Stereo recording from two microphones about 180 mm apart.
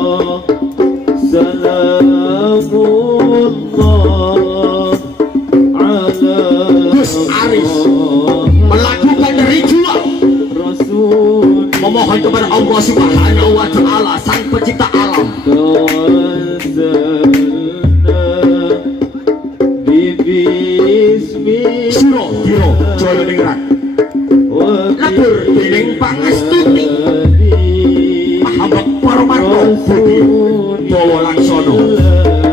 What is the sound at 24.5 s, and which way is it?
Music, 25° left (ahead or behind).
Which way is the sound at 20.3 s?
25° left (ahead or behind).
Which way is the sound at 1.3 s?
20° left (ahead or behind).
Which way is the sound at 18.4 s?
25° left (ahead or behind).